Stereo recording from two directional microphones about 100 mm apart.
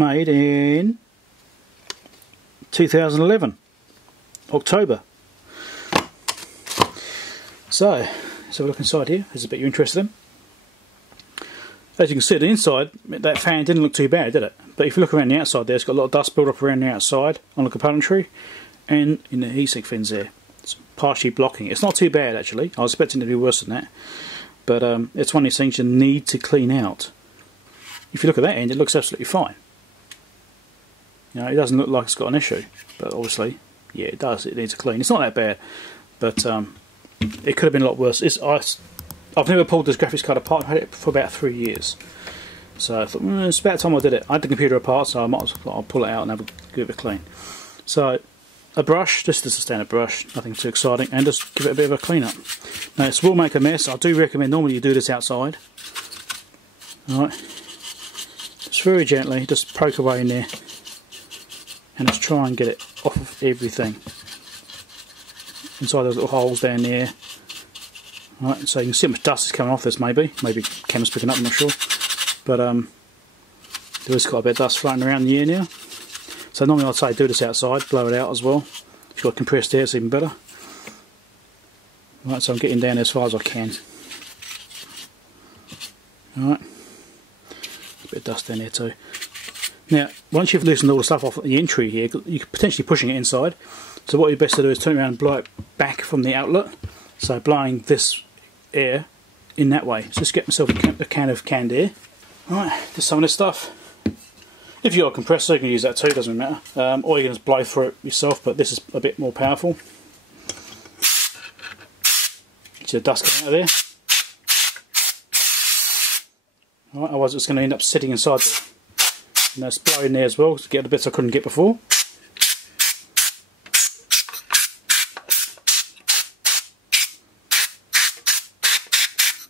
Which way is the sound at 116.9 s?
40° right (ahead or behind).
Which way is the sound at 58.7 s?
40° right (ahead or behind).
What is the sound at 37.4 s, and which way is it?
Speech, 30° right (ahead or behind).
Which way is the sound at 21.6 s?
30° right (ahead or behind).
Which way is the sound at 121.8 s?
5° right (ahead or behind).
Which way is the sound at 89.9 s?
45° right (ahead or behind).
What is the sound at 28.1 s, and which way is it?
Speech, 40° right (ahead or behind).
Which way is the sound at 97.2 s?
25° right (ahead or behind).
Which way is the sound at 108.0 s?
35° right (ahead or behind).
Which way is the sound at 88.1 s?
45° right (ahead or behind).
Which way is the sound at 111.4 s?
10° right (ahead or behind).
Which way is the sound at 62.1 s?
40° right (ahead or behind).